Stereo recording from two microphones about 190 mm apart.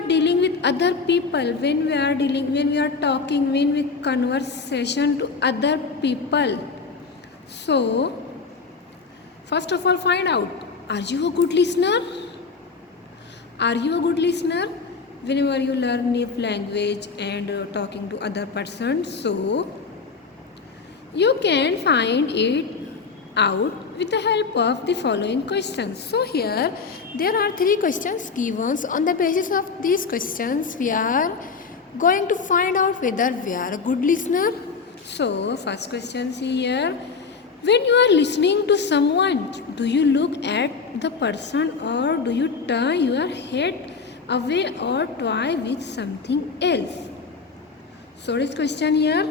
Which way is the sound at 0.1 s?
65° left (ahead or behind).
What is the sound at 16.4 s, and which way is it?
Speech, 65° left (ahead or behind).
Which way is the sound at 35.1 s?
65° left (ahead or behind).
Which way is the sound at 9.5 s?
65° left (ahead or behind).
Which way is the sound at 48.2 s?
65° left (ahead or behind).